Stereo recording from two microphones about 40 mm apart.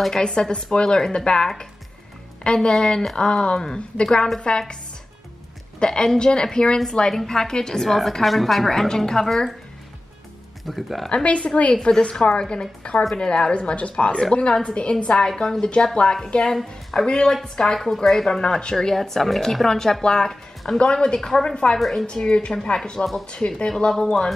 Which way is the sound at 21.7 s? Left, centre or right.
Centre.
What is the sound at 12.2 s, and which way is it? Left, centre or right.
Speech, left.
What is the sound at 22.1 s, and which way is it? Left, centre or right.
Speech, left.